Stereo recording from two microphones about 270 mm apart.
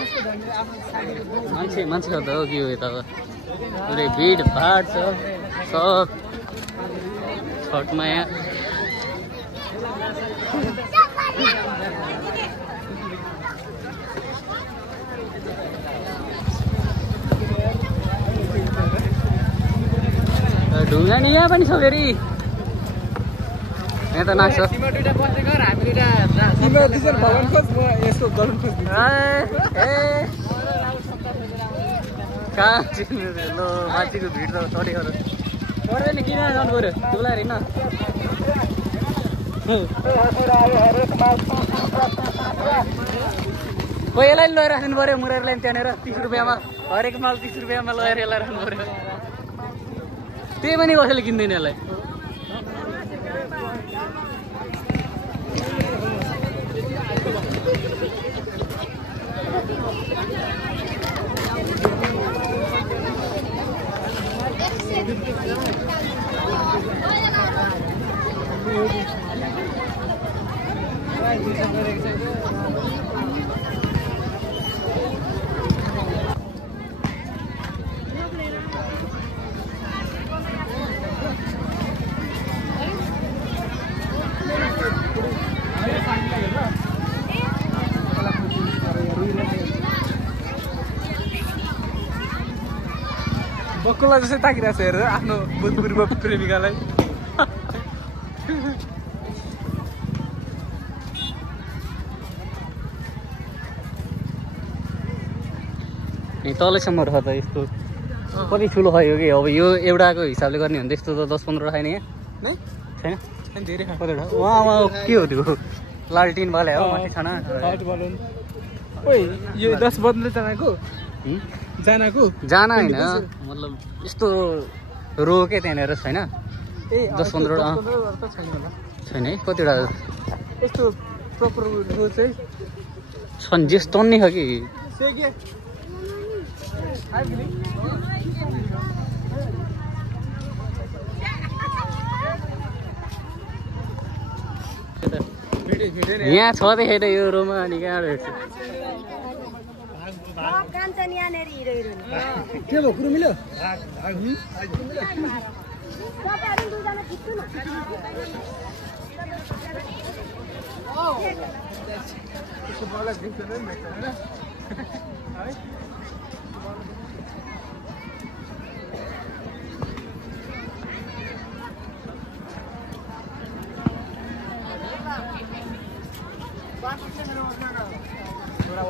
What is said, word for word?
मान्छे मान्छेहरू त हो कि हो यता त पुरै भिडभाड छ सब छठमा यहाँ ढुङ्गा नि यहाँ पनि छ फेरि यहाँ त नाच्छ कहाँ लो मान्छेको भिड त चढेको पर्दैन किन जानु पऱ्यो तुलाई हेरिन खोइ यसलाई लगाएर राख्नु पऱ्यो मुरारलाई त्यहाँनिर तिस रुपियाँमा हरेक माल तिस रुपियाँमा लगाएर यसलाई राख्नु पऱ्यो त्यही पनि कसैले किन्दैन यसलाई बक्कुला जस्तै ताकिरहेको छ हेरेर आफ्नो भूतपूर्व प्रेमिकालाई तलैसम्म रह त यस्तो कति ठुलो खायो कि अब यो एउटाको हिसाबले गर्ने हो भने त्यस्तो त दस पन्ध्रवटा खाने यहाँ छैन धेरै कतिवटा उहाँ के हो त्यो लालटिन वाला हो माथि छाना यो दस पन्ध्र जनाको जानाको जाना होइन मतलब यस्तो रो के त्यहाँनिर छैन दस पन्ध्रवटा छैन है कतिवटा यस्तो प्रपर रो चाहिँ छन् जेस टन्ने छ कि यहाँ छ देखेर यो रोमा अनि कहाँ भेट्छ के भयो कुरो मिल्यो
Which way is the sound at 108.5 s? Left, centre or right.
Centre.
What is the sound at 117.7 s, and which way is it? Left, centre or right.
Speech, left.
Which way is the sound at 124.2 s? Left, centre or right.
Centre.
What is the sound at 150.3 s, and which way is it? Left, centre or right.
Speech, left.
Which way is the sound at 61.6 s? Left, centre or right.
Left.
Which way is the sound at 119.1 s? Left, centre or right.
Centre.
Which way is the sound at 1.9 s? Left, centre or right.
Centre.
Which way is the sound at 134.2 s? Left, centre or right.
Centre.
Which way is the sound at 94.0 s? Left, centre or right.
Centre.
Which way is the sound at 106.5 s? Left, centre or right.
Centre.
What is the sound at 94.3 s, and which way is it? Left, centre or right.
Speech, centre.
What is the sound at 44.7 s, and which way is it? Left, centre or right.
A man's voice, centre.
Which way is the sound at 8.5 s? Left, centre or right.
Centre.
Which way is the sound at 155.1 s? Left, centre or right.
Centre.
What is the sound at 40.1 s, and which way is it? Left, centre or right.
Speech, left.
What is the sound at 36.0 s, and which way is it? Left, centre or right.
Speech, centre.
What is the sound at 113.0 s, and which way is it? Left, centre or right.
Speech, centre.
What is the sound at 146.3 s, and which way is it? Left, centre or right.
Speech, centre.